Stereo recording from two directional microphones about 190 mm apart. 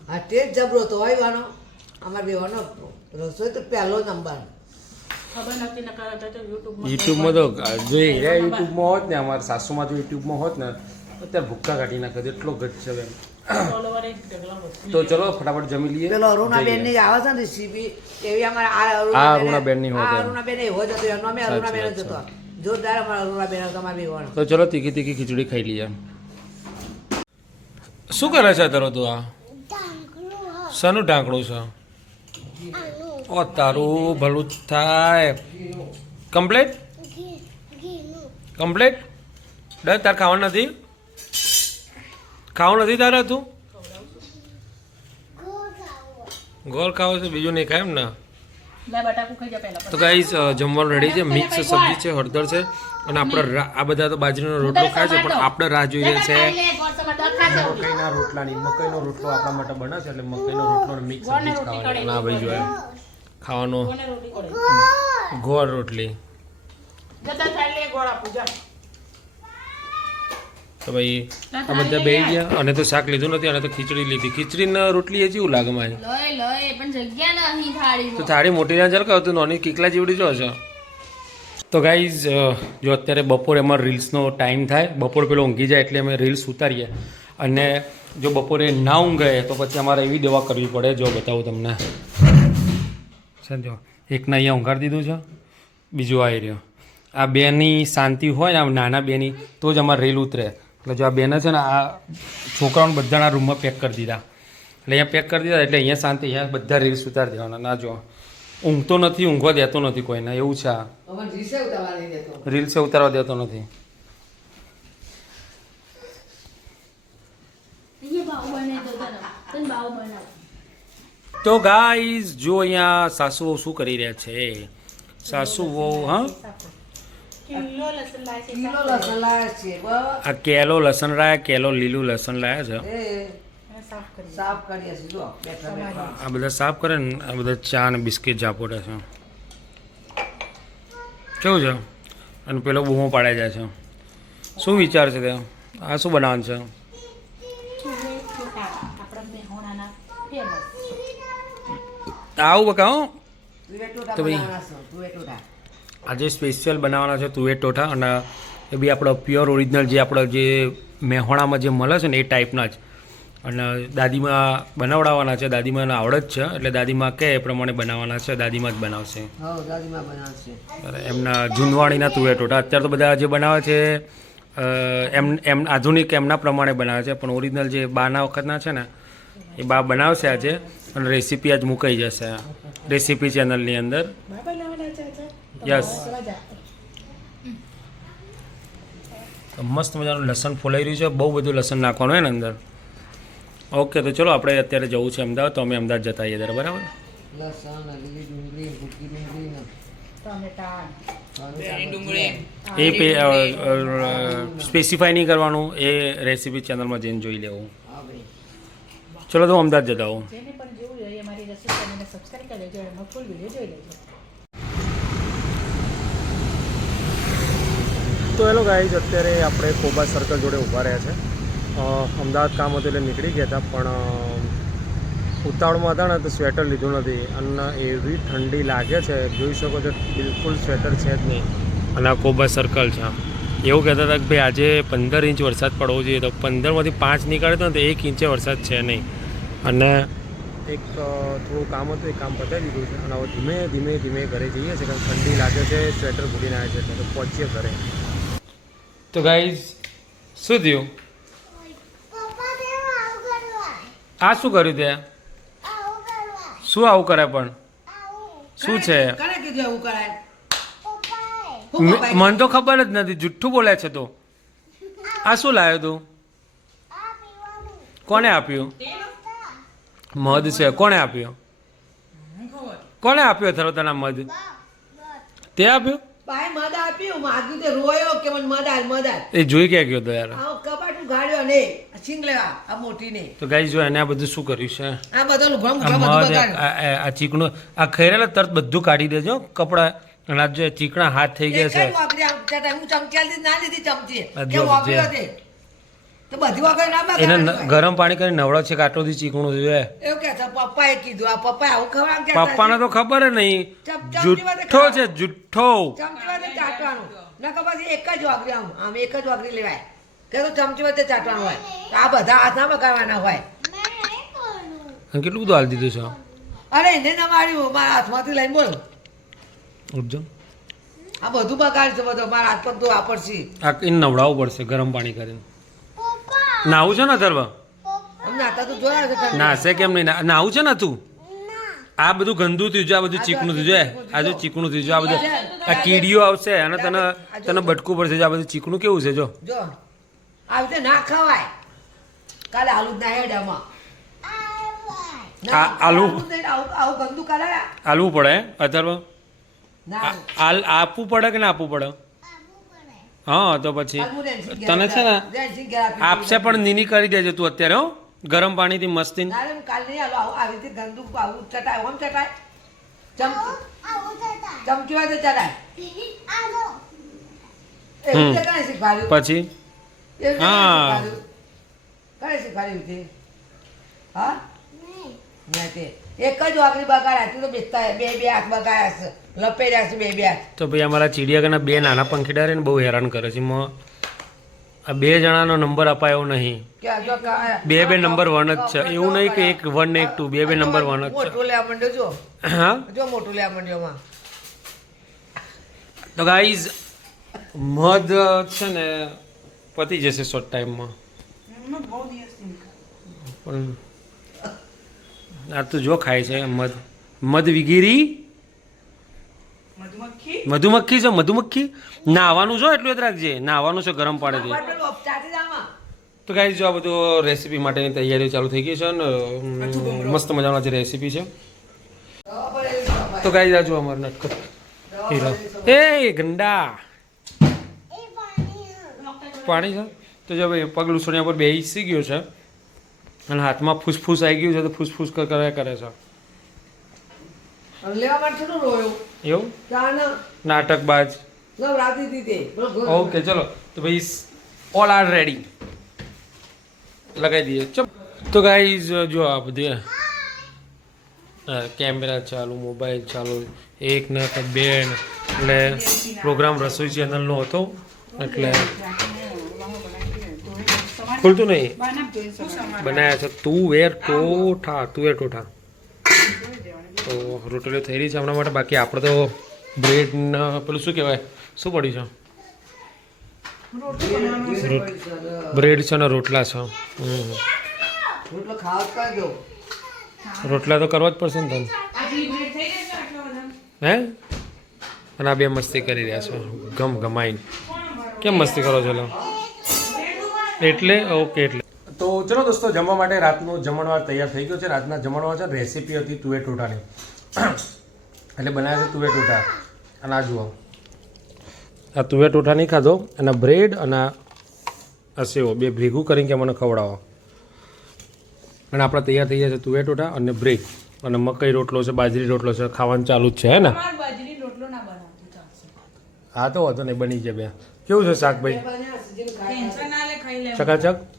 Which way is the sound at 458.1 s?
20° right (ahead or behind).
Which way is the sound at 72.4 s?
5° right (ahead or behind).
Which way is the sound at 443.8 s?
Centre (ahead or behind).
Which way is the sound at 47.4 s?
Centre (ahead or behind).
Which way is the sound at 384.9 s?
10° right (ahead or behind).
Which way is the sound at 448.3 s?
15° right (ahead or behind).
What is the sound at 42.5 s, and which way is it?
A man's voice, centre (ahead or behind).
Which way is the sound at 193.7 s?
Centre (ahead or behind).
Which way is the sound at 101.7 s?
20° right (ahead or behind).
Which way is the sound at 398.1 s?
Centre (ahead or behind).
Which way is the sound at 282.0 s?
65° right (ahead or behind).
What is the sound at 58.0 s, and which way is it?
A child's voice, 15° right (ahead or behind).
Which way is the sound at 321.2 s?
70° right (ahead or behind).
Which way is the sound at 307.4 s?
70° right (ahead or behind).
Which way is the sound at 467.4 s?
10° right (ahead or behind).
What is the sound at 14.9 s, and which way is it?
Speech, 10° right (ahead or behind).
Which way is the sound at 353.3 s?
30° right (ahead or behind).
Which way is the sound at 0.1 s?
50° right (ahead or behind).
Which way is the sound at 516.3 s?
15° right (ahead or behind).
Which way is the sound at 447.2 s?
Centre (ahead or behind).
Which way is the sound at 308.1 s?
65° right (ahead or behind).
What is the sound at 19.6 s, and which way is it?
Speech, 10° left (ahead or behind).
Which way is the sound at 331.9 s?
20° right (ahead or behind).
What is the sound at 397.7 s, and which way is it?
A man's voice, 15° right (ahead or behind).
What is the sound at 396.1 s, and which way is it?
A man's voice, 10° right (ahead or behind).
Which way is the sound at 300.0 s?
55° right (ahead or behind).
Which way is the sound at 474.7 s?
50° right (ahead or behind).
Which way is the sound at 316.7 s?
70° right (ahead or behind).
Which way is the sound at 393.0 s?
70° right (ahead or behind).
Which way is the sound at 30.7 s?
Centre (ahead or behind).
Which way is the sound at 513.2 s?
45° left (ahead or behind).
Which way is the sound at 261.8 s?
10° right (ahead or behind).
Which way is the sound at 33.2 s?
5° left (ahead or behind).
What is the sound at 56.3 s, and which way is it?
Speech, 20° right (ahead or behind).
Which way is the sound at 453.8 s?
10° right (ahead or behind).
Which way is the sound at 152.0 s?
15° right (ahead or behind).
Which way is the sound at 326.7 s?
10° right (ahead or behind).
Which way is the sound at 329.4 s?
20° right (ahead or behind).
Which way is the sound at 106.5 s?
25° right (ahead or behind).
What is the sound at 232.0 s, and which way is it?
Speech, centre (ahead or behind).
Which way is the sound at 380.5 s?
Centre (ahead or behind).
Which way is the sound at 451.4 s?
Centre (ahead or behind).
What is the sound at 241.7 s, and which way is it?
Speech, 15° right (ahead or behind).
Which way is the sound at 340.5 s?
70° right (ahead or behind).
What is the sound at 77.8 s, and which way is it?
Speech, 15° right (ahead or behind).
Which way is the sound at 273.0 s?
20° right (ahead or behind).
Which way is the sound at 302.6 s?
10° right (ahead or behind).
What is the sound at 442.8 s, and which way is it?
Speech, 15° right (ahead or behind).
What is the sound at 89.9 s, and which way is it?
Speech, 20° right (ahead or behind).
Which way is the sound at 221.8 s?
10° right (ahead or behind).